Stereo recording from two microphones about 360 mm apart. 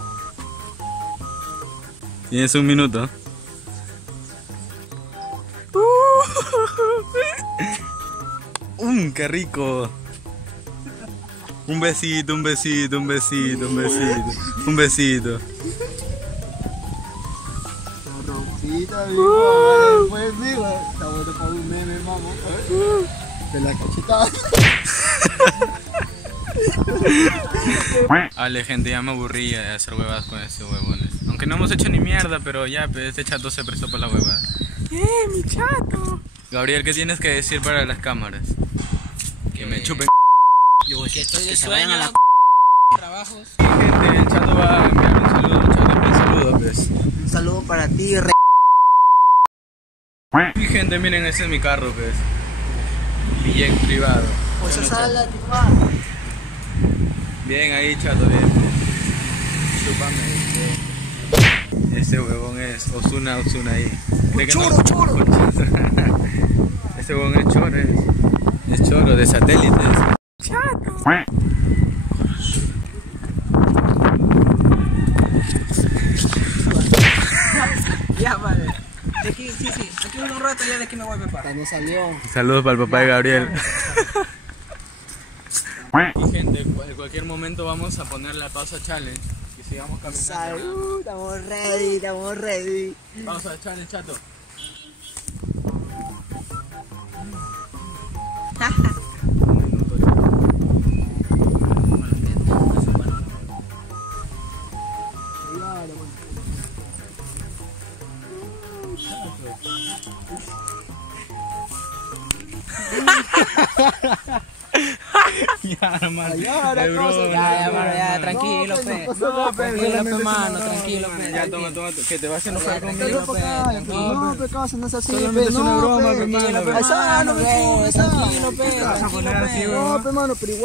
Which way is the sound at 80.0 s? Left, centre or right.
Centre.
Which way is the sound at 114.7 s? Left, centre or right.
Centre.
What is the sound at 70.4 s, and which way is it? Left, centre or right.
Quack, centre.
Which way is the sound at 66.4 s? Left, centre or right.
Left.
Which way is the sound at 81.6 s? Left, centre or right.
Right.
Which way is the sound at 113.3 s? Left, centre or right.
Left.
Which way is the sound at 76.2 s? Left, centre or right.
Left.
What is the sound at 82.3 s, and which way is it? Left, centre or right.
Speech, centre.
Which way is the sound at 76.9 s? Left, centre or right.
Centre.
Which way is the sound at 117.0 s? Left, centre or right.
Left.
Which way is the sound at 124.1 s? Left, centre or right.
Centre.